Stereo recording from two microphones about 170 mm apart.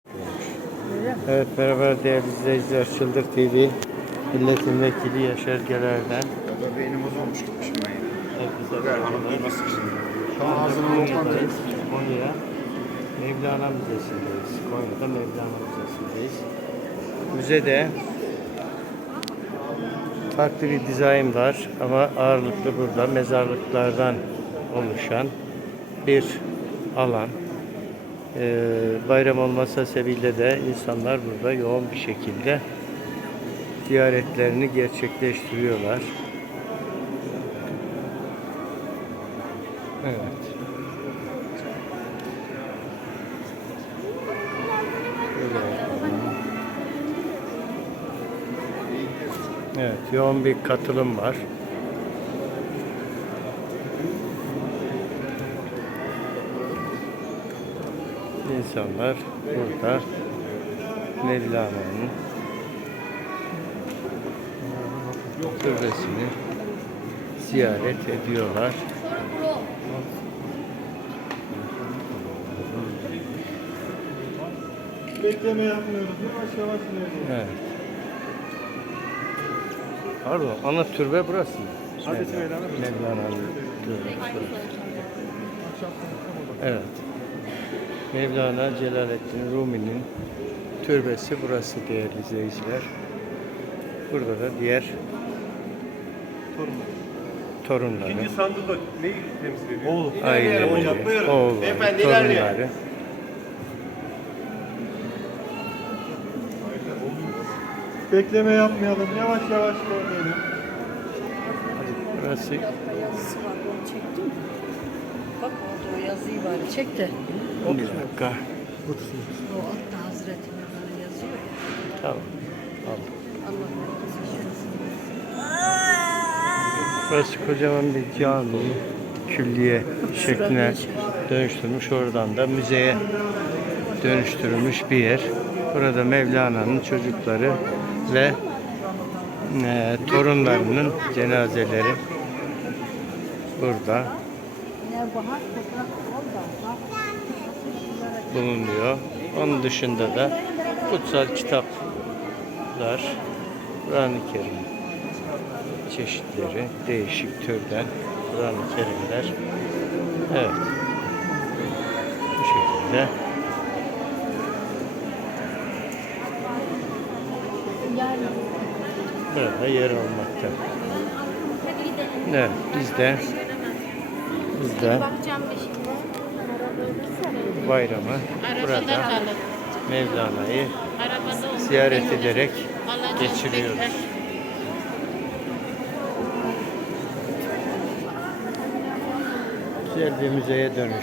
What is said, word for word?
Evet, merhaba değerli izleyiciler. Çıldır T V milletin vekili Yaşar Geler'den. Baba beynim bozulmuş gitmişim ben ya. Evet, güzel hanım duyması için. Şu an ağzını lokmantayız. Konya Mevlana Müzesi'ndeyiz. Konya'da Mevlana Müzesi'ndeyiz. Müzede farklı bir dizayn var ama ağırlıklı burada mezarlıklardan oluşan bir alan. Ee, bayram olmasa sebebiyle de insanlar burada yoğun bir şekilde ziyaretlerini gerçekleştiriyorlar. Evet. Evet, yoğun bir katılım var. İnsanlar burada Mevlana'nın türbesini ziyaret ediyorlar. Bekleme yapmıyoruz. Yavaş yavaş ilerliyoruz. Evet. Pardon, ana türbe burası mı? Hazreti Mevlana. Mevlana'nın türbesi. Evet. Mevlana Celaleddin Rumi'nin türbesi burası değerli izleyiciler. Burada da diğer torunları. İkinci sandıkta neyi temsil ediyor? Oğlu. Aileleri, oğulları, torunları. Bekleme yapmayalım. Yavaş yavaş ilerleyelim. Burası. Bak orada o yazıyı var. Çek de. Bir dakika. O altta Hazreti Mevlana yazıyor ya. Tamam. Al. Allah Burası kocaman bir cami, külliye şekline dönüştürmüş. Oradan da müzeye dönüştürülmüş bir yer. Burada Mevlana'nın çocukları ve e, torunlarının cenazeleri burada bulunuyor. Onun dışında da kutsal kitaplar, Kur'an-ı Kerim çeşitleri, değişik türden Kur'an-ı Kerimler. Evet. Bu şekilde. Burada yer almakta. Evet, biz de biz de bayramı burada Mevlana'yı ziyaret ederek geçiriyoruz. Güzel bir müzeye dönüş.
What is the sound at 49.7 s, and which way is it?
Speech, 25° right (ahead or behind).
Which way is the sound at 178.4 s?
10° left (ahead or behind).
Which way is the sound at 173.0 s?
Centre (ahead or behind).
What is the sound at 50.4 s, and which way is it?
Speech, 5° right (ahead or behind).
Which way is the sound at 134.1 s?
Centre (ahead or behind).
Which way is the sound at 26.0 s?
5° left (ahead or behind).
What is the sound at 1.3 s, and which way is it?
Speech, 15° left (ahead or behind).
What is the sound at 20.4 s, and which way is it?
A man's voice, 15° right (ahead or behind).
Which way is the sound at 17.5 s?
10° left (ahead or behind).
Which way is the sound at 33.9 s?
15° right (ahead or behind).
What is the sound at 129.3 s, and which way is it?
Speech, 15° left (ahead or behind).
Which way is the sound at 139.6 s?
Centre (ahead or behind).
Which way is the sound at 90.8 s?
20° right (ahead or behind).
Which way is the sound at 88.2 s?
25° right (ahead or behind).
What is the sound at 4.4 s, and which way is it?
Speech, 15° left (ahead or behind).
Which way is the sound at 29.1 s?
5° right (ahead or behind).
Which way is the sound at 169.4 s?
20° right (ahead or behind).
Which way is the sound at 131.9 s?
5° right (ahead or behind).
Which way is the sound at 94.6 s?
20° right (ahead or behind).